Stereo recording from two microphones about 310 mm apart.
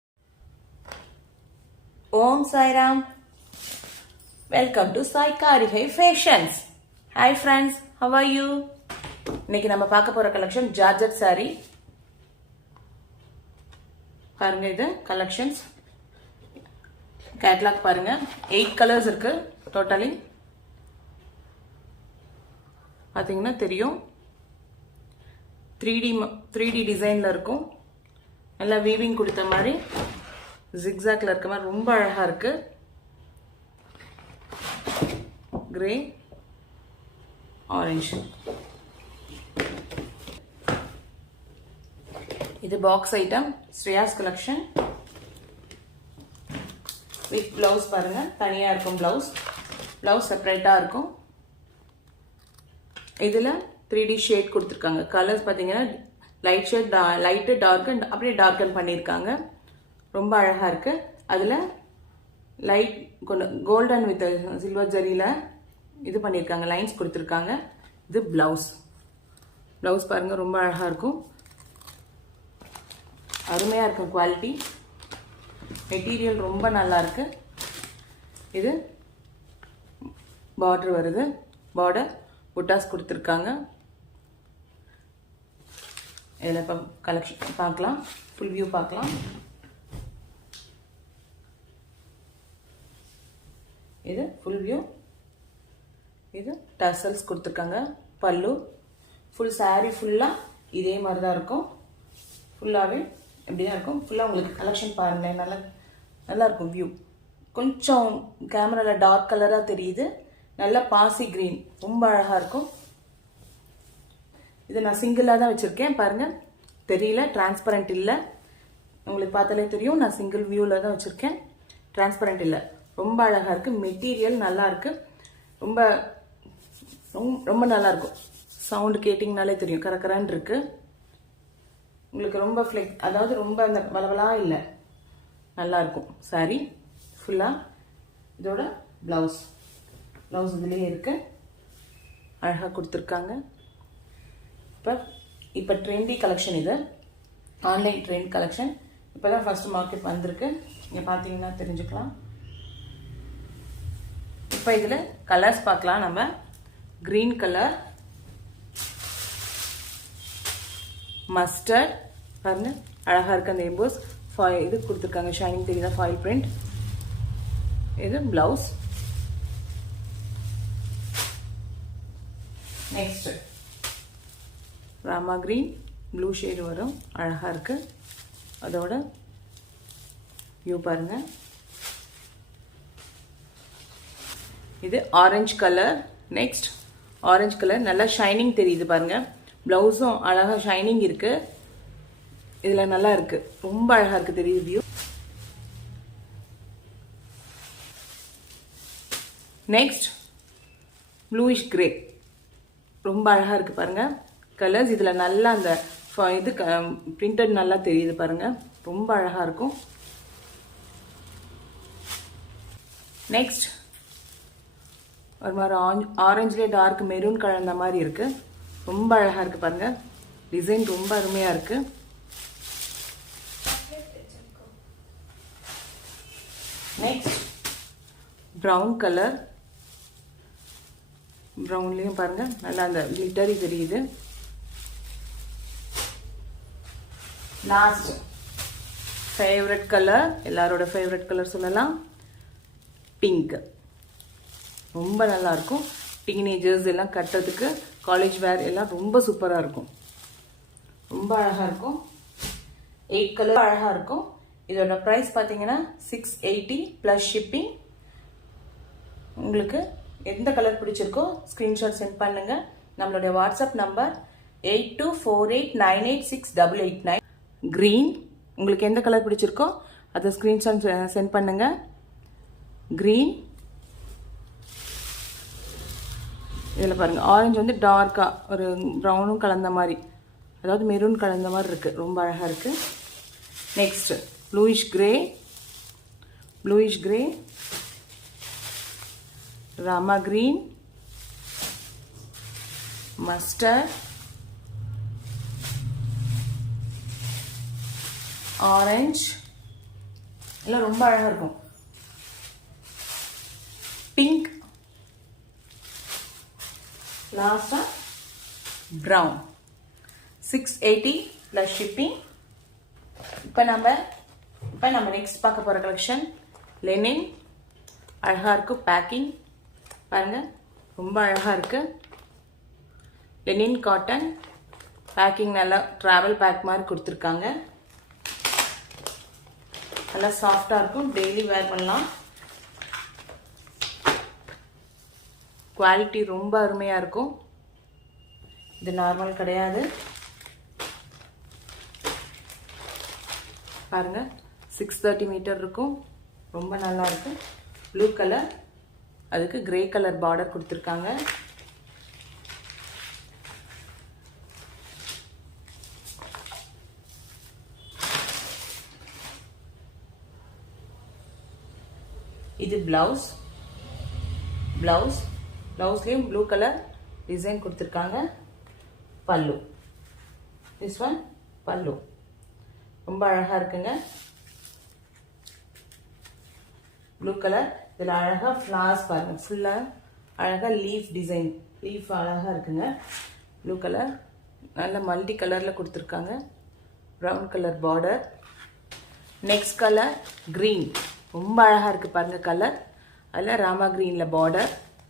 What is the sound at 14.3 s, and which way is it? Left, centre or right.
A woman's voice, centre.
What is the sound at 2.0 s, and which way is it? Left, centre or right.
A woman's voice, centre.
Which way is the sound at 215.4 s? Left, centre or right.
Centre.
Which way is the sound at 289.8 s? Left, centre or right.
Centre.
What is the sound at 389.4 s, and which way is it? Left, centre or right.
Speech, centre.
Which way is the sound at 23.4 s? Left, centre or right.
Centre.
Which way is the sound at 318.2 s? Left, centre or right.
Centre.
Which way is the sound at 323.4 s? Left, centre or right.
Centre.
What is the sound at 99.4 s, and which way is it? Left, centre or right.
Speech, centre.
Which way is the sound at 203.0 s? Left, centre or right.
Centre.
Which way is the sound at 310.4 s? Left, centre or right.
Centre.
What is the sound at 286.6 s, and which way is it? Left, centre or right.
Speech, centre.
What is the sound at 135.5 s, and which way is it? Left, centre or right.
A woman's voice, centre.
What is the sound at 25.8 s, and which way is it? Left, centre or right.
Speech, centre.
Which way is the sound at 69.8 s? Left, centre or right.
Centre.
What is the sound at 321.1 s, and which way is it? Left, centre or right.
A woman's voice, centre.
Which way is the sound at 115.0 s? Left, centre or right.
Centre.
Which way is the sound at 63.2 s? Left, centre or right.
Centre.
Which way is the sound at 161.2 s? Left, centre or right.
Centre.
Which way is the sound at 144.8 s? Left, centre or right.
Centre.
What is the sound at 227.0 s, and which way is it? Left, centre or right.
Speech, centre.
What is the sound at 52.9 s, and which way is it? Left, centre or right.
A woman's voice, centre.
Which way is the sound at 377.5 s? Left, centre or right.
Centre.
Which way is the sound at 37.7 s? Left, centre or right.
Centre.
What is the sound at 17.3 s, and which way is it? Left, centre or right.
A woman's voice, centre.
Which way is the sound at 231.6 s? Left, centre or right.
Centre.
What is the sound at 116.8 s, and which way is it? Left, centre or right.
A woman's voice, centre.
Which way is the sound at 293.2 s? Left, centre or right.
Centre.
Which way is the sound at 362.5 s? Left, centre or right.
Centre.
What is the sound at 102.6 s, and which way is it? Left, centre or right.
Speech, centre.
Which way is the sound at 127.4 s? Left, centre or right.
Centre.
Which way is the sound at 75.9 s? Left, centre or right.
Centre.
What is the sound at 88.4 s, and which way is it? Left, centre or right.
A woman's voice, centre.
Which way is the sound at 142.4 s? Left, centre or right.
Centre.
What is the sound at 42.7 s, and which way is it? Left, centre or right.
A woman's voice, centre.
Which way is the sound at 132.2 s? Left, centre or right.
Centre.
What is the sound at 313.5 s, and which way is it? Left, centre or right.
A woman's voice, centre.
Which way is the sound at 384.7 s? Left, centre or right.
Centre.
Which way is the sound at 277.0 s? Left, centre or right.
Centre.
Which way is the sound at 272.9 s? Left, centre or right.
Centre.